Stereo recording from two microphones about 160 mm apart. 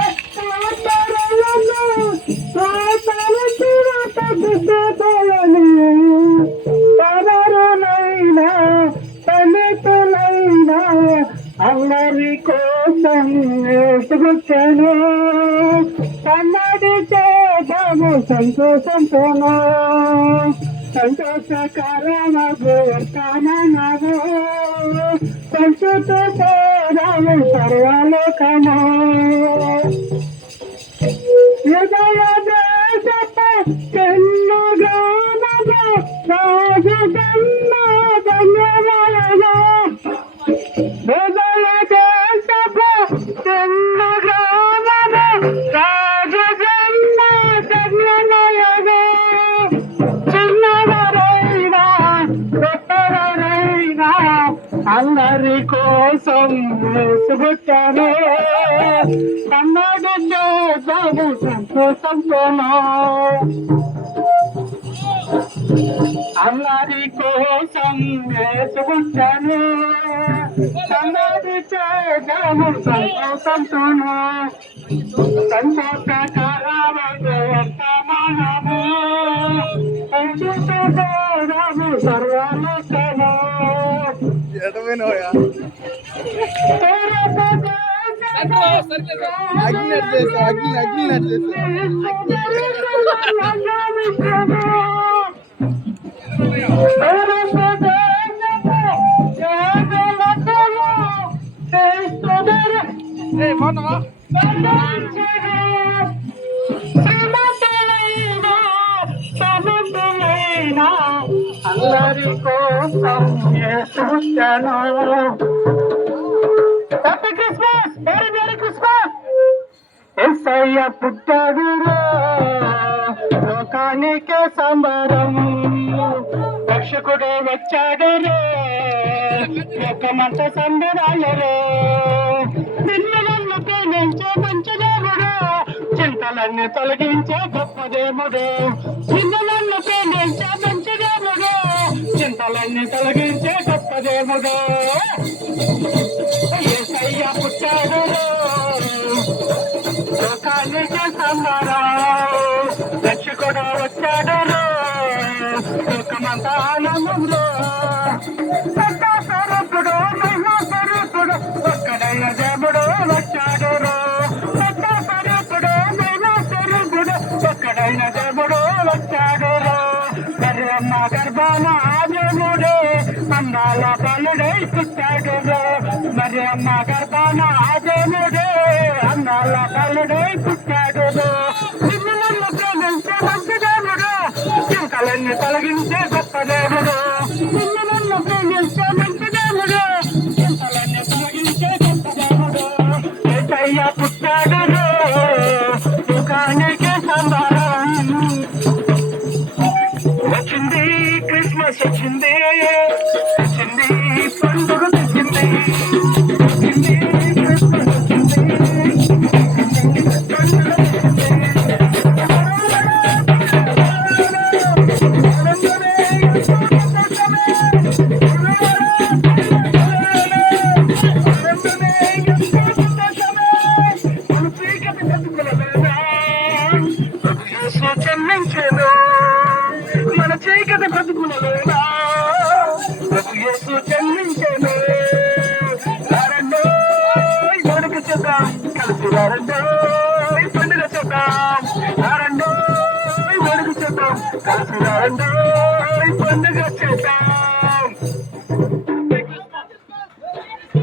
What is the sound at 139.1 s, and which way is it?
Music, 25° right (ahead or behind).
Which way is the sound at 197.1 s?
Centre (ahead or behind).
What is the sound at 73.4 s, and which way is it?
Speech, 20° right (ahead or behind).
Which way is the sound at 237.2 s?
45° right (ahead or behind).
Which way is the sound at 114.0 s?
10° right (ahead or behind).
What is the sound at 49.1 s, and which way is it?
Music, 70° right (ahead or behind).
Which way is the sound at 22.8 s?
55° right (ahead or behind).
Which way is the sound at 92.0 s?
55° right (ahead or behind).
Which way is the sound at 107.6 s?
45° right (ahead or behind).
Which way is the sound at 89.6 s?
50° right (ahead or behind).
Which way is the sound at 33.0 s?
45° right (ahead or behind).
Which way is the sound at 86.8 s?
50° right (ahead or behind).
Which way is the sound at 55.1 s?
40° right (ahead or behind).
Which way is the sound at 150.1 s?
25° right (ahead or behind).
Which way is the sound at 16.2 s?
35° right (ahead or behind).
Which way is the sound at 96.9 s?
20° right (ahead or behind).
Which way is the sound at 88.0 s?
55° right (ahead or behind).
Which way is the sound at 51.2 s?
60° right (ahead or behind).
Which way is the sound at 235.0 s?
50° right (ahead or behind).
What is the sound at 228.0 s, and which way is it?
Music, 5° left (ahead or behind).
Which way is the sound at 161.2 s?
35° right (ahead or behind).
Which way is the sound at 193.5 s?
25° left (ahead or behind).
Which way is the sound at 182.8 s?
30° right (ahead or behind).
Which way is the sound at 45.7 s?
15° right (ahead or behind).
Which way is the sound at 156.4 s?
15° right (ahead or behind).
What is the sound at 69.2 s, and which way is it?
Music, 45° right (ahead or behind).